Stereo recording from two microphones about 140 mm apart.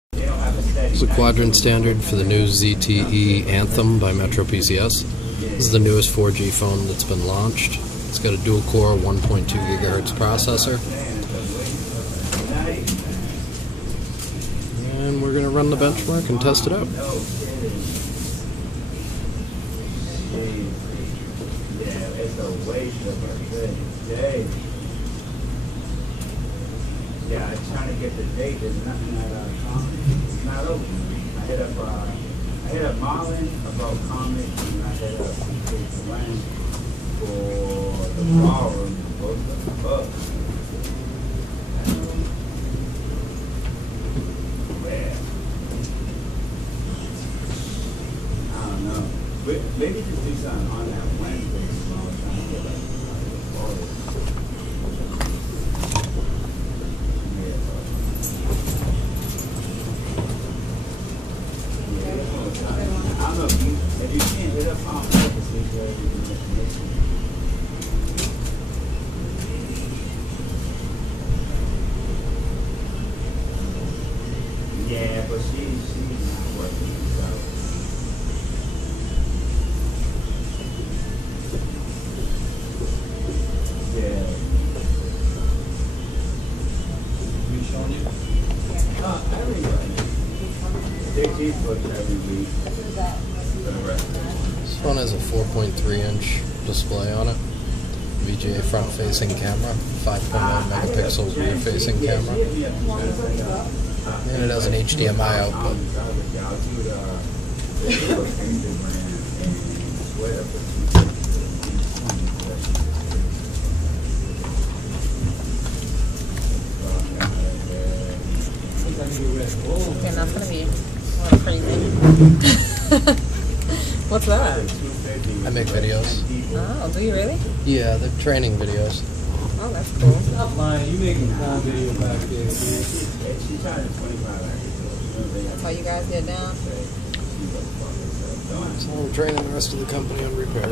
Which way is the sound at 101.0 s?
30° left (ahead or behind).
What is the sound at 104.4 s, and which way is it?
A man's voice, 25° left (ahead or behind).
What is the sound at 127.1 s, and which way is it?
Speech, 30° left (ahead or behind).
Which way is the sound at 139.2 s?
40° left (ahead or behind).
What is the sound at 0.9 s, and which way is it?
Speech, 40° left (ahead or behind).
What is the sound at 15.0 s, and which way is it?
Speech, 45° left (ahead or behind).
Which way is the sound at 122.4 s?
35° left (ahead or behind).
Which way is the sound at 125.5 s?
25° left (ahead or behind).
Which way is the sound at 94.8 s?
25° left (ahead or behind).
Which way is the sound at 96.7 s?
30° left (ahead or behind).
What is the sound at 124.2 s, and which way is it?
Speech, 35° left (ahead or behind).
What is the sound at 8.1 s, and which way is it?
Speech, 45° left (ahead or behind).